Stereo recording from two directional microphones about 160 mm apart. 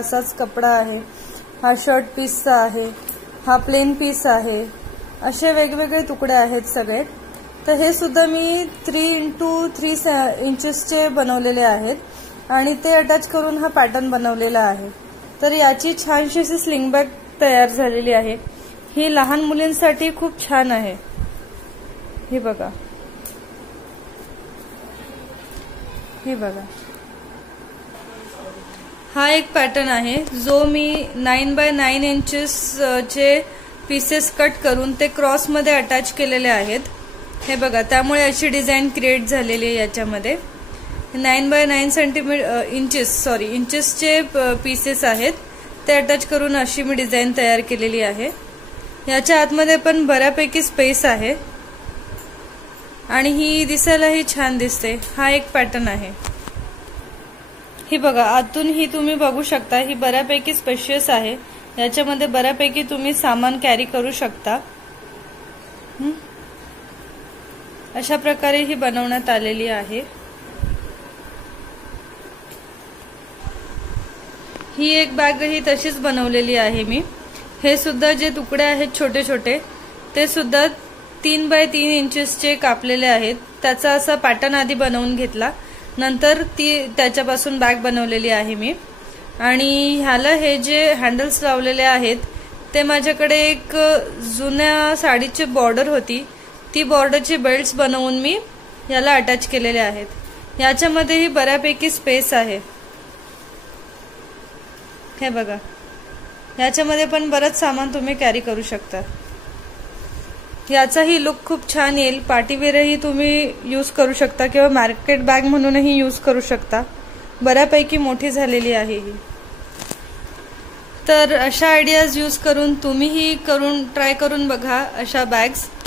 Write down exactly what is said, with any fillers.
असाच कपडा आहे, हा शर्ट पीसचा आहे, हा प्लेन पीस आहे, असे वेगवेगळे तुकडे आहेत सगळे। तर हे सुद्धा मी थ्री इंटू थ्री इंचेसचे बनवलेले आहेत आणि ते अटॅच करून हा पॅटर्न बनवलेला आहे। तर याची छानशी अशी स्लिंग बॅग तयार झालेली आहे। ही लहान मुलींसाठी खूप छान आहे। हे बघा, हे बघा, हा एक पॅटर्न आहे जो मी नाईन बाय नाईन इंचेस चे पीसेस कट करून ते क्रॉस मध्ये अटॅच केलेले आहेत। हे बघा, त्यामुळे अशी डिझाईन क्रिएट झालेली आहे याच्यामध्ये। Nine by nine centimetre inches sorry इंचेसचे pieces आहेत, ते अटॅच करून अशी मी डिझाईन तयार केलेली आहे। याच्या आतमध्ये पण बऱ्यापैकी स्पेस आहे आणि ही दिसायलाही छान दिसते। हा एक पॅटर्न आहे। ही बघा, आतून ही तुम्ही बघू शकता, ही बऱ्यापैकी स्पेशियस आहे। याच्यामध्ये बऱ्यापैकी तुम्ही सामान कॅरी करू शकता। अशा प्रकारे ही बनवण्यात आलेली आहे। ही एक बॅग ही तशीच बनवलेली आहे मी। हे सुद्धा जे तुकडे आहेत छोटे छोटे, ते सुद्धा तीन बाय तीन इंचेसचे कापलेले आहेत। त्याचा असा पॅटर्न आधी बनवून घेतला, नंतर ती त्याच्यापासून बॅग बनवलेली आहे मी। आणि ह्याला हे जे हँडल्स लावलेले आहेत ते माझ्याकडे एक जुन्या साडीची बॉर्डर होती, ती बॉर्डरची बेल्ट्स बनवून मी याला अटॅच केलेले आहेत। याच्यामध्येही बऱ्यापैकी स्पेस आहे। हे बघा, याच्यामध्ये पण बरंच सामान तुम्ही कॅरी करू शकता। याचाही लुक खूप छान येईल। पार्टीवेअरही तुम्ही यूज करू शकता किंवा मार्केट बॅग म्हणूनही यूज करू शकता। बऱ्यापैकी मोठी झालेली आहे ही। तर अशा आयडियाज यूज करून तुम्हीही करून ट्राय करून बघा अशा बॅग्स।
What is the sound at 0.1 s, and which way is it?
A woman's voice, 20° left (ahead or behind).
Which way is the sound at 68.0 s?
Centre (ahead or behind).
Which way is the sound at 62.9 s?
Centre (ahead or behind).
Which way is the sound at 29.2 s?
Centre (ahead or behind).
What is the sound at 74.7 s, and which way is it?
A woman's voice, 5° right (ahead or behind).